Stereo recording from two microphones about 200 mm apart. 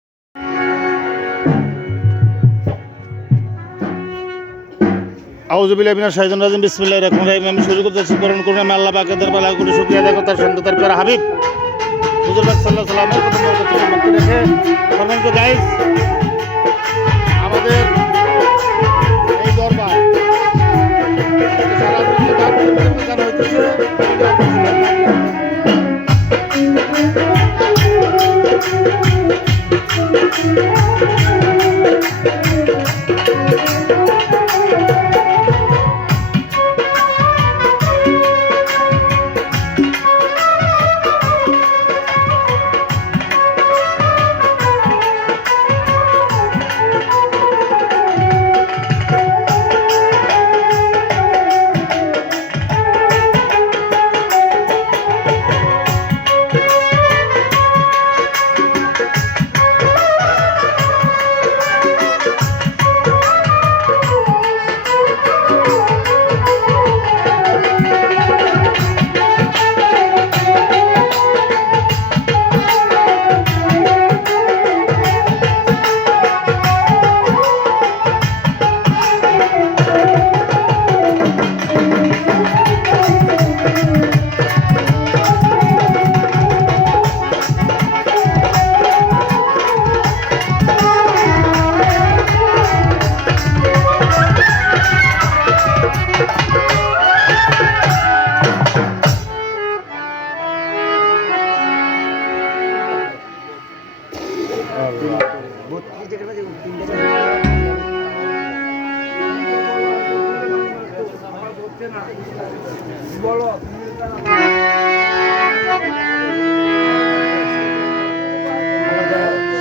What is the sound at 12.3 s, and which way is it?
Music, 5° right (ahead or behind).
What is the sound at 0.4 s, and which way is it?
Music, 45° right (ahead or behind).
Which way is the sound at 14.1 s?
5° left (ahead or behind).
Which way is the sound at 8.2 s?
45° right (ahead or behind).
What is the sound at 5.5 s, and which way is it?
Speech, 5° left (ahead or behind).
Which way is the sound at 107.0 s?
30° right (ahead or behind).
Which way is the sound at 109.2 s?
35° right (ahead or behind).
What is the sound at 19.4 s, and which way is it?
Music, 15° right (ahead or behind).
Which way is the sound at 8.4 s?
20° right (ahead or behind).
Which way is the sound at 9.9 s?
5° right (ahead or behind).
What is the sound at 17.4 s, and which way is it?
Music, centre (ahead or behind).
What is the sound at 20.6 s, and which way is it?
Music, 50° right (ahead or behind).